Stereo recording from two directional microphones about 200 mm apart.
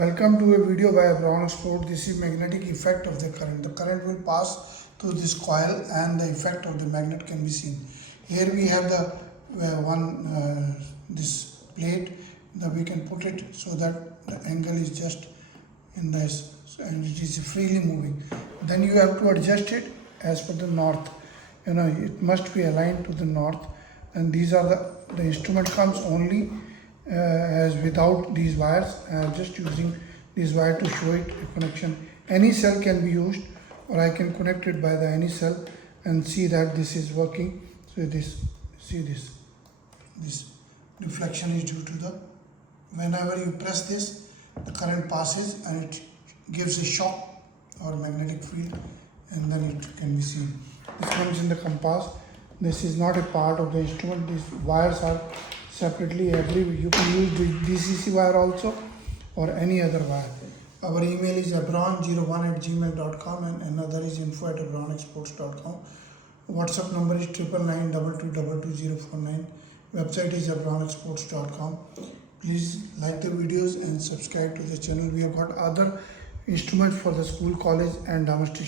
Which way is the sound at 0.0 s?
55° right (ahead or behind).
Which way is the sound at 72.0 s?
35° right (ahead or behind).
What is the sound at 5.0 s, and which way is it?
A man's voice, 45° right (ahead or behind).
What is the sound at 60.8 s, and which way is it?
A man's voice, 40° right (ahead or behind).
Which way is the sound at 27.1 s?
55° right (ahead or behind).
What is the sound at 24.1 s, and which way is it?
Speech, 55° right (ahead or behind).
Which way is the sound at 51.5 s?
50° right (ahead or behind).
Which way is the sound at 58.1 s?
45° right (ahead or behind).